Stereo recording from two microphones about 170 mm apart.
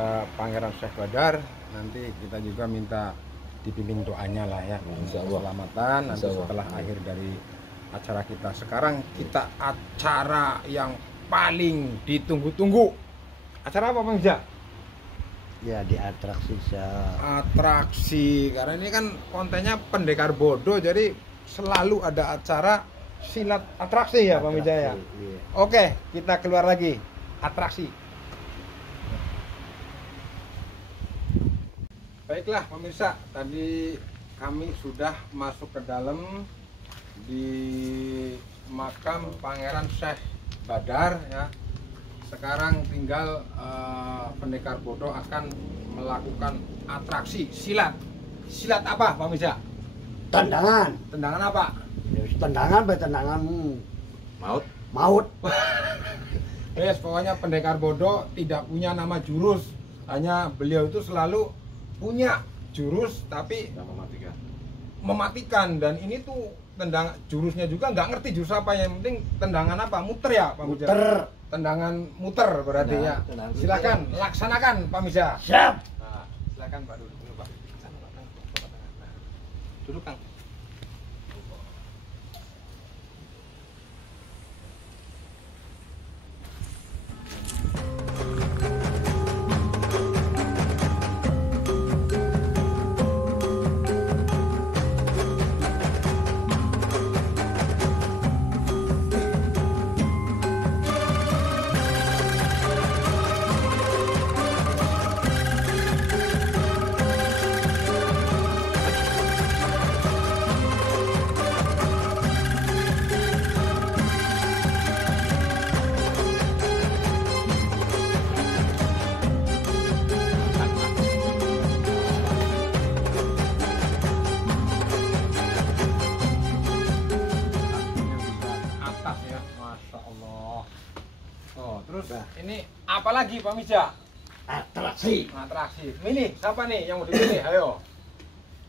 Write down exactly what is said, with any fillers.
Pangeran Syekh Badar, nanti kita juga minta dipimpin doanya lah ya, keselamatan nanti setelah akhir dari acara kita. Sekarang kita acara yang paling ditunggu-tunggu. Acara apa Bang Ja? Ya di atraksi atraksi karena ini kan kontennya pendekar bodoh, jadi selalu ada acara silat atraksi ya Bang Wijaya. Iya. Oke, kita keluar lagi atraksi. Baiklah pemirsa, tadi kami sudah masuk ke dalam di makam Pangeran Syekh Badar ya. Sekarang tinggal uh, pendekar bodoh akan melakukan atraksi silat. Silat apa Bang Misha? Tendangan. Tendangan apa? Tendangan bertendangan maut. Maut. Yes, pokoknya pendekar bodoh tidak punya nama jurus. Hanya beliau itu selalu punya jurus tapi mematikan. Mematikan dan ini tuh tendang jurusnya juga nggak ngerti jurus apa, yang penting tendangan apa, muter ya Pak Muter. Tendangan muter berarti nah, ya. Silakan ya. Laksanakan Pak Misha. Siap. Nah, silakan Pak duduk dulu Pak. Sana Pak, Kang. Nah, duduk Kang. Ini apa lagi Pak Misha? Atraksi. Atraksi. Milih siapa nih yang mau dipilih? Ayo.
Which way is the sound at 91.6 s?
Centre (ahead or behind).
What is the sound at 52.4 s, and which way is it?
Speech, 15° left (ahead or behind).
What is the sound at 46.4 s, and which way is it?
Speech, centre (ahead or behind).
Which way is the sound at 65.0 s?
10° right (ahead or behind).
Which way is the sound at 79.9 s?
Centre (ahead or behind).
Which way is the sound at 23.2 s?
15° left (ahead or behind).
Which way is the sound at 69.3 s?
5° right (ahead or behind).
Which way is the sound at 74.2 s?
10° right (ahead or behind).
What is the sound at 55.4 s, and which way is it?
Speech, 20° right (ahead or behind).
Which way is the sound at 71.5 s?
15° right (ahead or behind).